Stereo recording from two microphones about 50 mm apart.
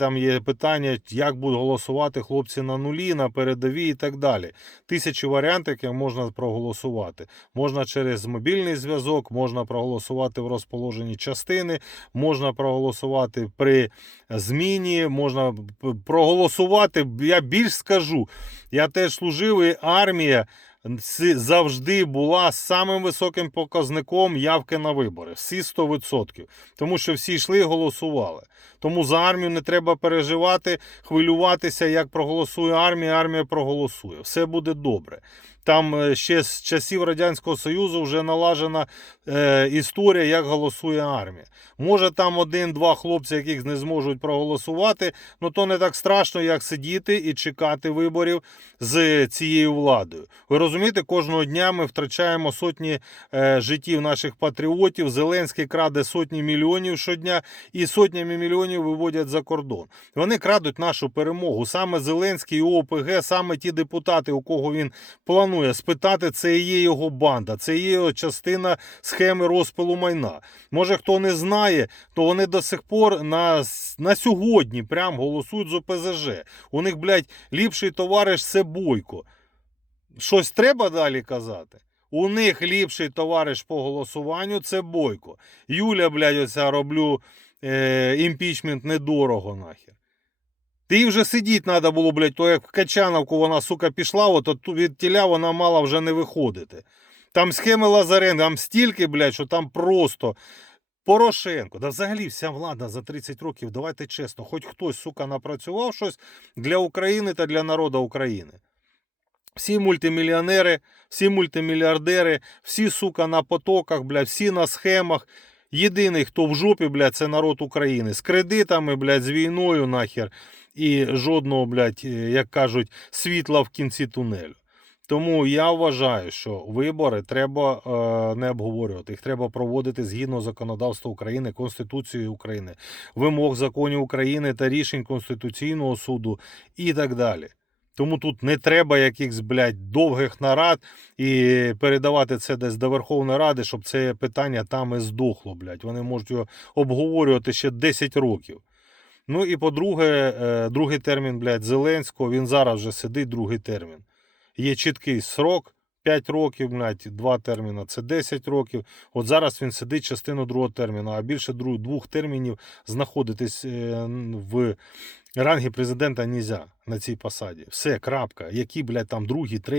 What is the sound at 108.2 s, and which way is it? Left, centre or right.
Speech, right.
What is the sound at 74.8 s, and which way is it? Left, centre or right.
Speech, right.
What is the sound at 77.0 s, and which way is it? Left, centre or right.
Speech, right.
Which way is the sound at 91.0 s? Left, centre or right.
Right.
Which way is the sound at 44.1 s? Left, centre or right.
Right.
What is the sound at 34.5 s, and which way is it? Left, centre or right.
Speech, right.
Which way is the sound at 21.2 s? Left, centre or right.
Right.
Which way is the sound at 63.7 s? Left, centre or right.
Right.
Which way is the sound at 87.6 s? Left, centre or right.
Right.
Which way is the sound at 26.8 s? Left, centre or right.
Right.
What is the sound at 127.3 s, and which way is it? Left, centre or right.
Speech, right.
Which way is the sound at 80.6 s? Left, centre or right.
Right.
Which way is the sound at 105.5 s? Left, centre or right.
Right.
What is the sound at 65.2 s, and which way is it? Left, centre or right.
Speech, right.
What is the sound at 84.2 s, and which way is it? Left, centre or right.
Speech, right.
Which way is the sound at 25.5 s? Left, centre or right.
Right.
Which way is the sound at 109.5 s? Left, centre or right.
Right.